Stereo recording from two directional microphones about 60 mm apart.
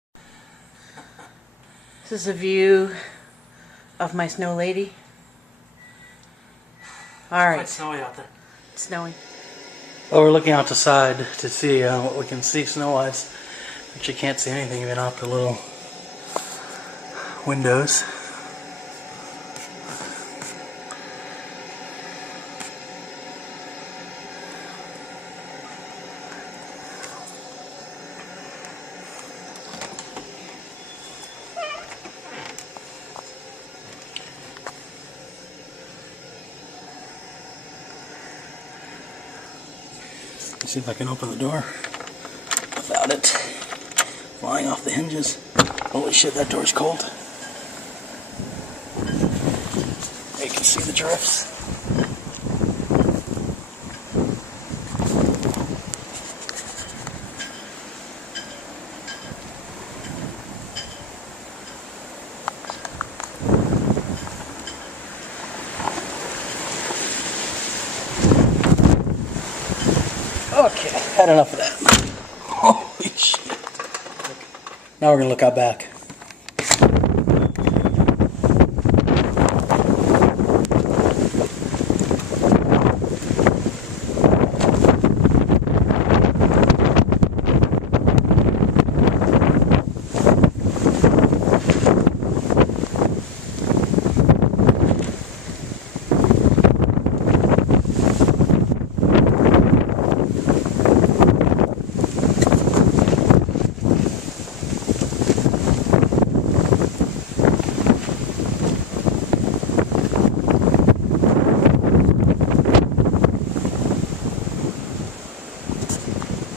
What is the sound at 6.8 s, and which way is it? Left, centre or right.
Speech, centre.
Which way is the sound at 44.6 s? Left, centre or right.
Centre.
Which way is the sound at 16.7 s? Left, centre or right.
Centre.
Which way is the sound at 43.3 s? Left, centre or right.
Centre.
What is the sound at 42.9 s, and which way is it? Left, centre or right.
Mechanisms, centre.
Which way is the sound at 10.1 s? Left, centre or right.
Left.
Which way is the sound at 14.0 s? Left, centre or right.
Centre.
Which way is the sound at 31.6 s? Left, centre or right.
Right.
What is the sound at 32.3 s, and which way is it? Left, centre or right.
Printer, centre.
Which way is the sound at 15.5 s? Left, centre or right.
Left.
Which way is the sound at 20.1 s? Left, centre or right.
Left.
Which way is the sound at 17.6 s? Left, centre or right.
Left.